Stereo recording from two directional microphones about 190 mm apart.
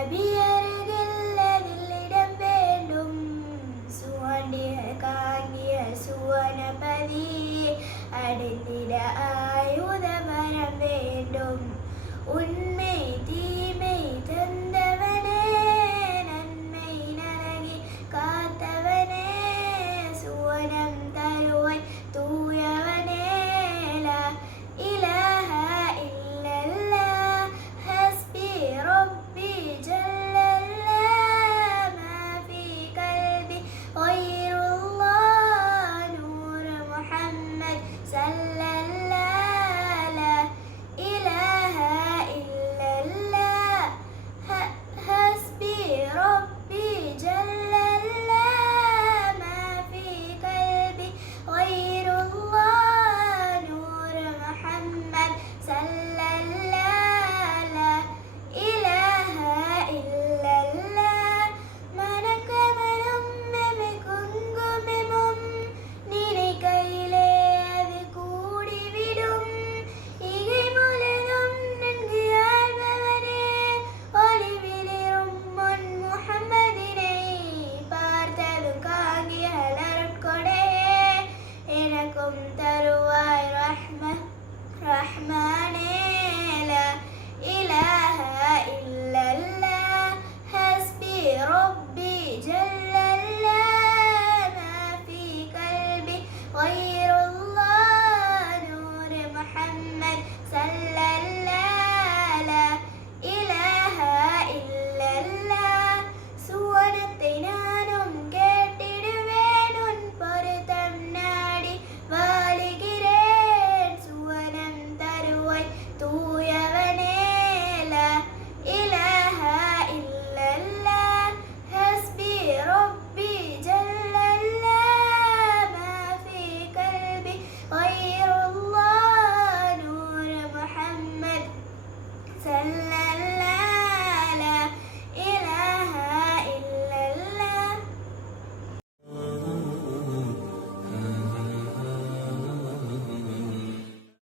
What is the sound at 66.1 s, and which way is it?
Child singing, 15° right (ahead or behind).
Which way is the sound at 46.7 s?
15° right (ahead or behind).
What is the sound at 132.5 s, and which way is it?
Child singing, 15° right (ahead or behind).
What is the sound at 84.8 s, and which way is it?
Child singing, 15° right (ahead or behind).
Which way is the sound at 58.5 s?
15° right (ahead or behind).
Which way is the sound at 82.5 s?
15° right (ahead or behind).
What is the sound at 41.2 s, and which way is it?
Child singing, 15° right (ahead or behind).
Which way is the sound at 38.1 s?
15° right (ahead or behind).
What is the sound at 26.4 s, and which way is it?
Music, 10° right (ahead or behind).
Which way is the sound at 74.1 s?
15° right (ahead or behind).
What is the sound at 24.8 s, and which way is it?
Child singing, 15° right (ahead or behind).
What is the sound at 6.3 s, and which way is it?
Child singing, 15° right (ahead or behind).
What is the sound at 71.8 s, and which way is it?
Music, 15° right (ahead or behind).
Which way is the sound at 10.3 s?
15° right (ahead or behind).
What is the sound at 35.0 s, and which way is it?
Female singing, 15° right (ahead or behind).